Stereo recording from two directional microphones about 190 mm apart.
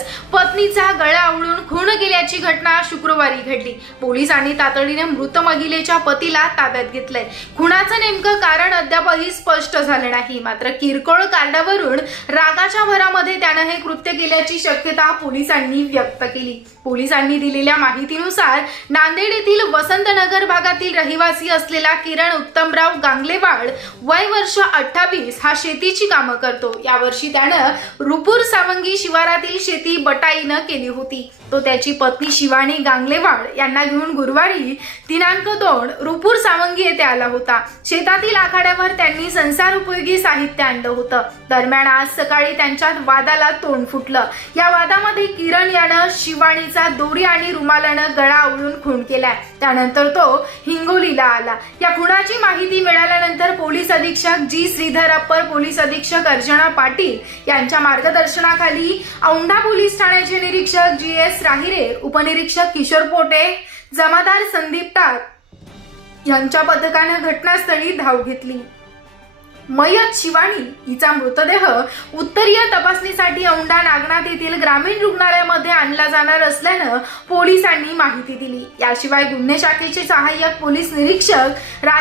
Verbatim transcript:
पत्नीचा गळा आवळून खून केल्याची घटना शुक्रवारी घडली। पोलिसांनी तातडीने मृत महिलेच्या पतीला ताब्यात घेतलंय। खुनाचं नेमकं कारण अद्यापही स्पष्ट झालं नाही, मात्र किरकोळ कारणावरून रागाच्या भरामध्ये त्याने हे कृत्य केल्याची शक्यता पोलिसांनी व्यक्त केली। पोलिसांनी दिलेल्या माहितीनुसार नांदेड येथील वसंतनगर भागातील रहिवासी असलेला किरण उत्तमराव गांगलेवाड वय वर्ष अठ्ठावीस हा शेतीची कामं करतो। यावर्षी त्यानं रुपूर सावंगी शिवारातील शेती बटाईनं केली होती। तो त्याची पत्नी शिवानी गांगलेवाड यांना घेऊन गुरुवारी दिनांक दोन रुपूर सावंगी येथे आला होता। शेतातील आखाड्यावर त्यांनी संसार उपयोगी साहित्य आणलं होतं। दरम्यान आज सकाळी त्यांच्यात वादाला तोंड फुटलं। या वादामध्ये किरण यानं शिवानीचा दोरी आणि रुमालानं गळा आवळून खून केलाय। त्यानंतर तो हिंगोलीला आला। या खुनाची माहिती मिळाल्यानंतर पोलीस अधीक्षक जी श्रीधर, अप्पर पोलीस अधीक्षक अर्चना पाटील यांच्या मार्गदर्शनाखाली औंढा पोलीस ठाण्याचे निरीक्षक जी एस राहिरे, उपनिरीक्षक किशोर पोटे, जमादार संदीप टाक यांच्या पथकाने घटनास्थळी धाव घेतली। मयत शिवानी हिचा मृतदेह उत्तरीय तपासणीसाठी औंढा नागनाथ येथील ग्रामीण रुग्णालयामध्ये आणला जाणार असल्यानं पोलिसांनी माहिती दिली। याशिवाय गुन्हे शाखेचे सहाय्यक पोलीस निरीक्षक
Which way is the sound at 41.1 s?
10° left (ahead or behind).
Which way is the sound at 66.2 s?
15° left (ahead or behind).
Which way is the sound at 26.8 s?
25° left (ahead or behind).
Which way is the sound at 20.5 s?
Centre (ahead or behind).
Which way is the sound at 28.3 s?
Centre (ahead or behind).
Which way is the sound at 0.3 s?
Centre (ahead or behind).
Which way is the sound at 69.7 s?
10° left (ahead or behind).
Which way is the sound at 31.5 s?
10° left (ahead or behind).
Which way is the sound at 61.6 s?
15° left (ahead or behind).